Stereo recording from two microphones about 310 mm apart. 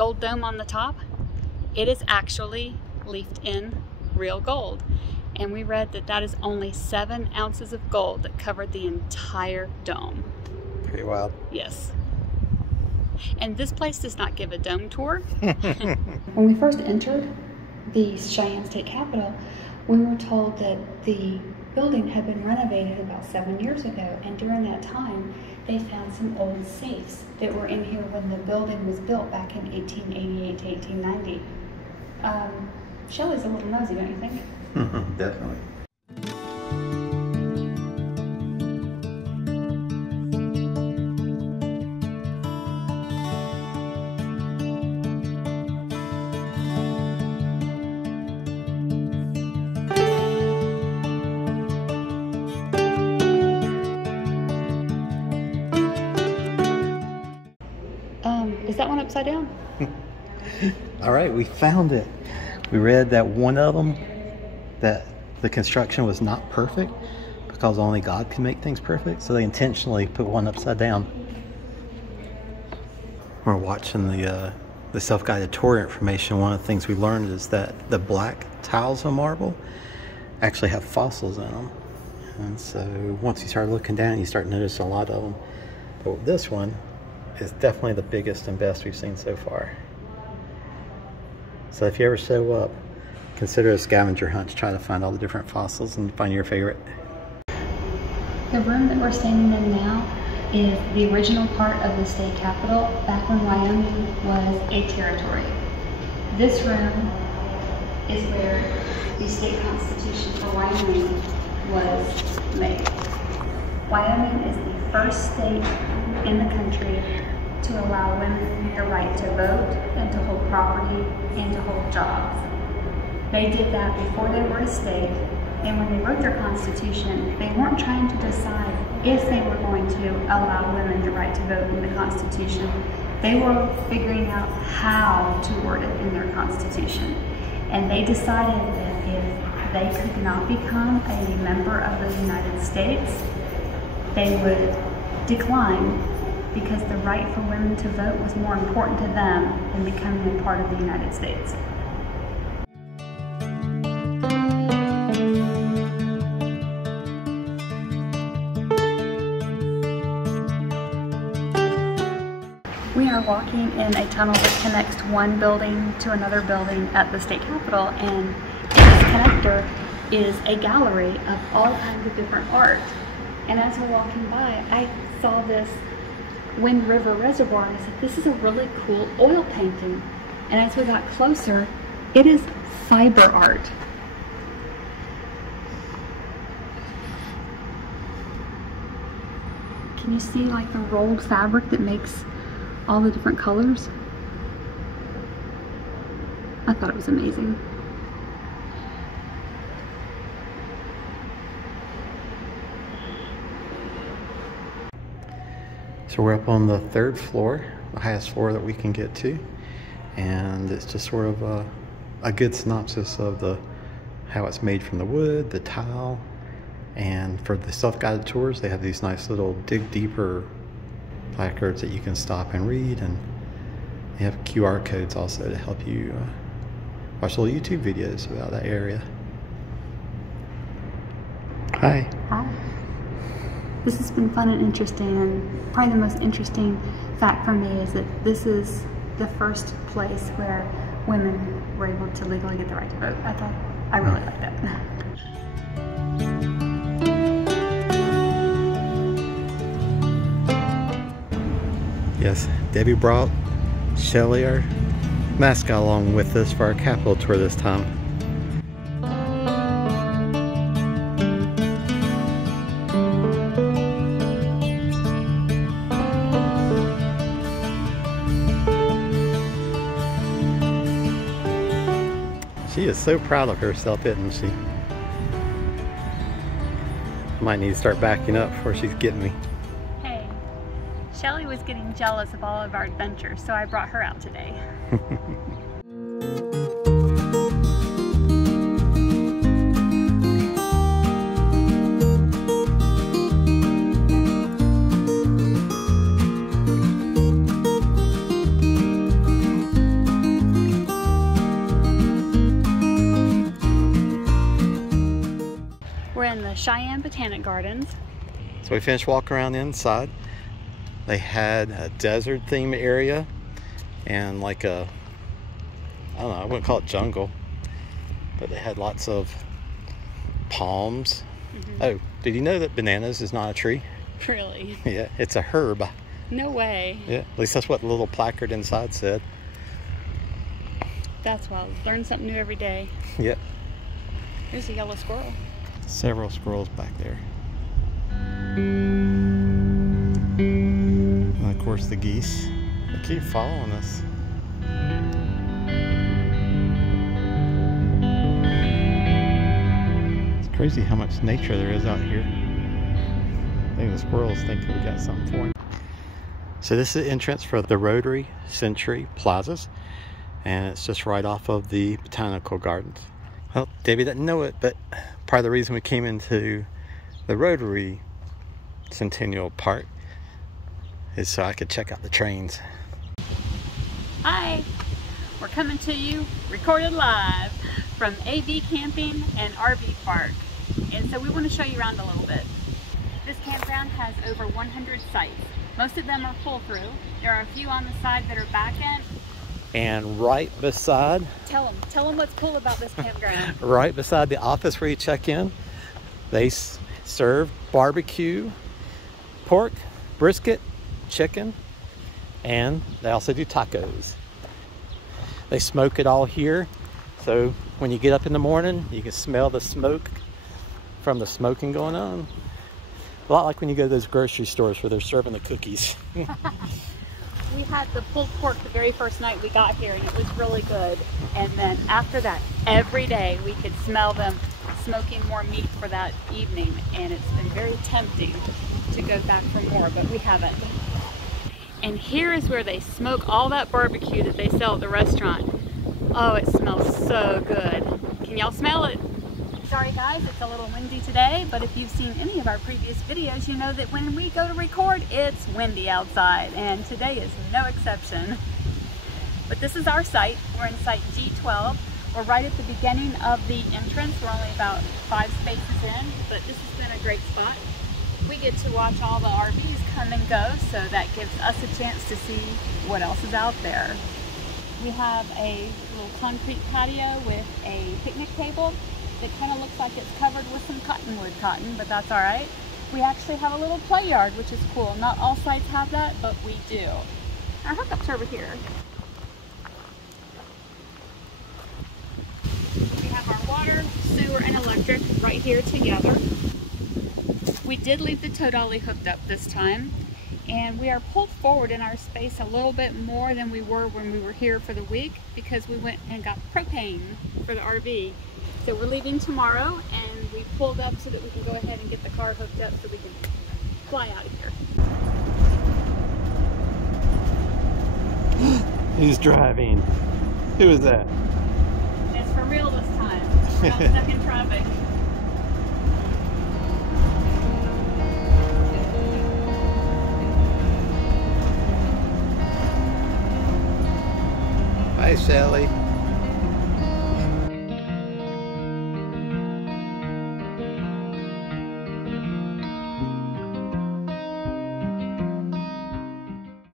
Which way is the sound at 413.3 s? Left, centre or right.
Centre.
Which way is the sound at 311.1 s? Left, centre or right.
Centre.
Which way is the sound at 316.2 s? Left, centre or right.
Centre.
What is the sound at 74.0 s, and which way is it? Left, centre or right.
Speech, centre.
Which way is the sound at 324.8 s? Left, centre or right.
Centre.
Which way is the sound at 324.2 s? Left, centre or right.
Right.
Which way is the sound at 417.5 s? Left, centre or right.
Centre.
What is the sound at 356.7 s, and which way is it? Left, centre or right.
Speech, centre.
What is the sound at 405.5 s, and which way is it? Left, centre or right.
Speech, centre.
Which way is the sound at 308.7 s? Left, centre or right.
Centre.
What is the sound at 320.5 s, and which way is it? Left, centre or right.
Speech, centre.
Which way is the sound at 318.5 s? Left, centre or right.
Centre.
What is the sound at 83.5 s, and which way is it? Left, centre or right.
Speech, centre.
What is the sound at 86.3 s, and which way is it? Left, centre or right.
Speech, centre.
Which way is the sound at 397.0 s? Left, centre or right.
Centre.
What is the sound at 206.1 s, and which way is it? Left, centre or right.
Speech, centre.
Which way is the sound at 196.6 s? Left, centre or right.
Centre.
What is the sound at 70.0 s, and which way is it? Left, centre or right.
Speech, centre.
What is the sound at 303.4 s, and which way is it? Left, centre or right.
Music, centre.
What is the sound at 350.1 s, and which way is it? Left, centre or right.
Speech, centre.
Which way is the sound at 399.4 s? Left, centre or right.
Centre.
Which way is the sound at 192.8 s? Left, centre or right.
Centre.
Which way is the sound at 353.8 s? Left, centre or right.
Centre.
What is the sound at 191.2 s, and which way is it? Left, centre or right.
Speech, centre.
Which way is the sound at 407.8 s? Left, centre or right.
Centre.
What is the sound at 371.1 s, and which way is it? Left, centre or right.
Speech, centre.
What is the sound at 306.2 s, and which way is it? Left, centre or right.
Speech, centre.